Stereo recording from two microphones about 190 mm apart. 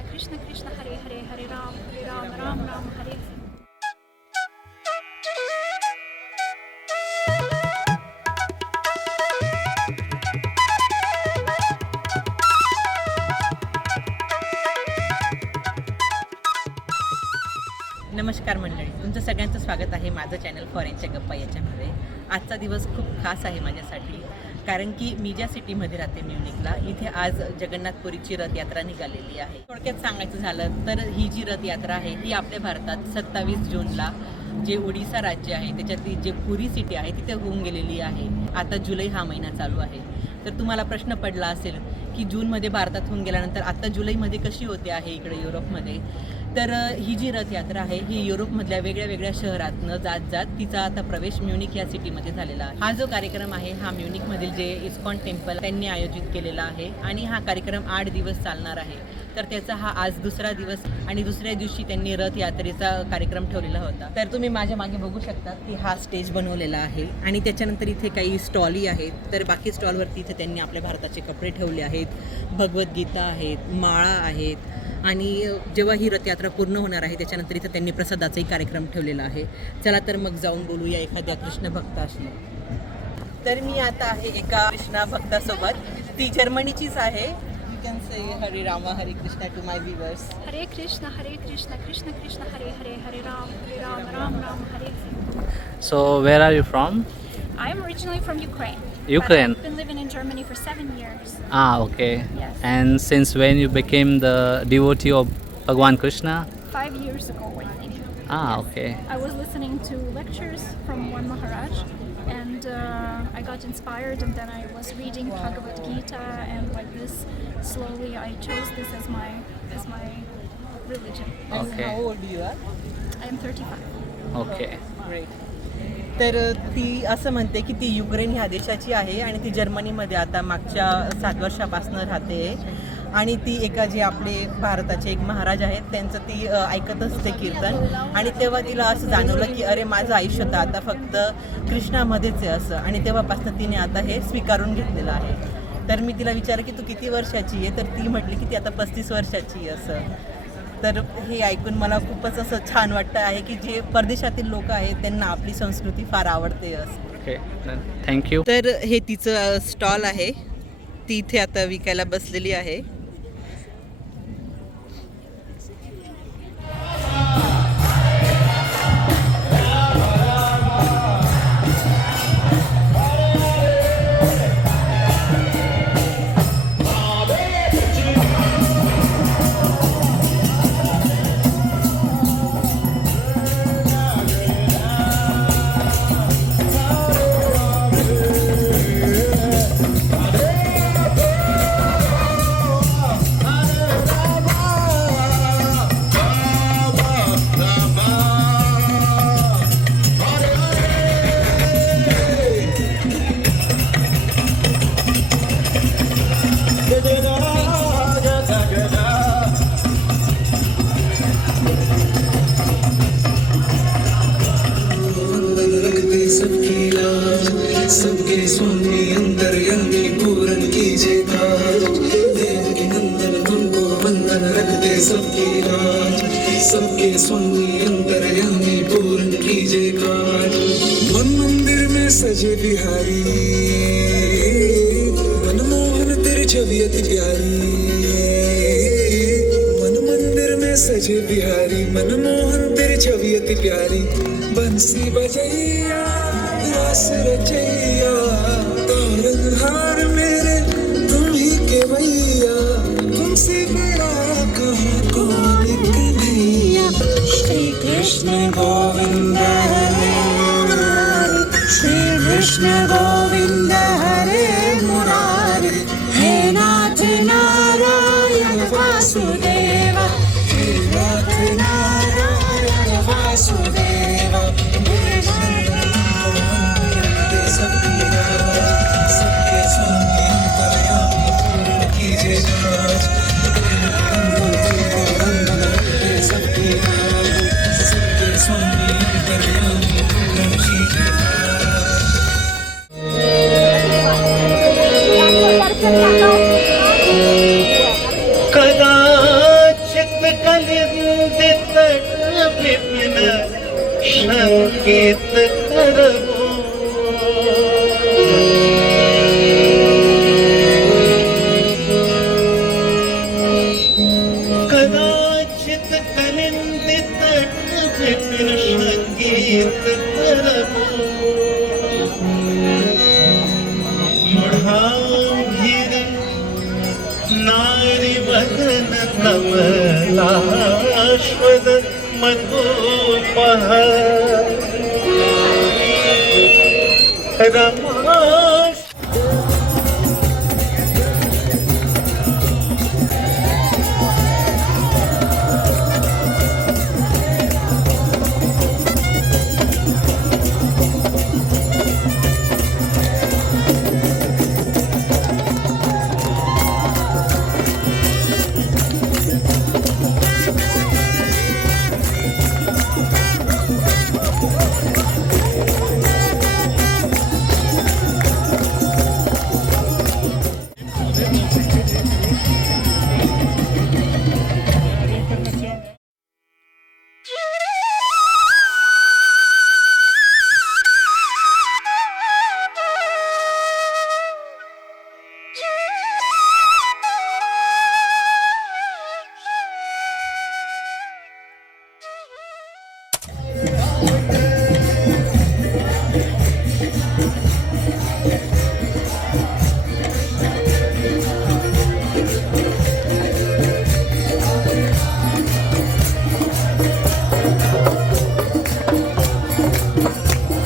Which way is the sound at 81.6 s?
15° left (ahead or behind).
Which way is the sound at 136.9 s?
15° right (ahead or behind).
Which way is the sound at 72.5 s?
40° left (ahead or behind).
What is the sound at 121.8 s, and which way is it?
Speech, centre (ahead or behind).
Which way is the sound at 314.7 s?
30° left (ahead or behind).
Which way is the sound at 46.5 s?
5° right (ahead or behind).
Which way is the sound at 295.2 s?
25° right (ahead or behind).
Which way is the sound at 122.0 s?
20° right (ahead or behind).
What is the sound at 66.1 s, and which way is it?
Speech, 40° left (ahead or behind).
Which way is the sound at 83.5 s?
15° right (ahead or behind).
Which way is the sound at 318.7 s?
40° left (ahead or behind).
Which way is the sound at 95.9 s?
Centre (ahead or behind).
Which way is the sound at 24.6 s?
5° right (ahead or behind).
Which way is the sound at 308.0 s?
45° right (ahead or behind).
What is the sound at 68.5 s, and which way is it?
Speech, 55° left (ahead or behind).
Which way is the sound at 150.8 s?
15° right (ahead or behind).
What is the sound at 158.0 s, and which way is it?
Speech, centre (ahead or behind).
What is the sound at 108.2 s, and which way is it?
Speech, centre (ahead or behind).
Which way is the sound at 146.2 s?
15° right (ahead or behind).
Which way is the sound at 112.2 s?
5° left (ahead or behind).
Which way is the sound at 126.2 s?
20° right (ahead or behind).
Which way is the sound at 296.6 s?
50° right (ahead or behind).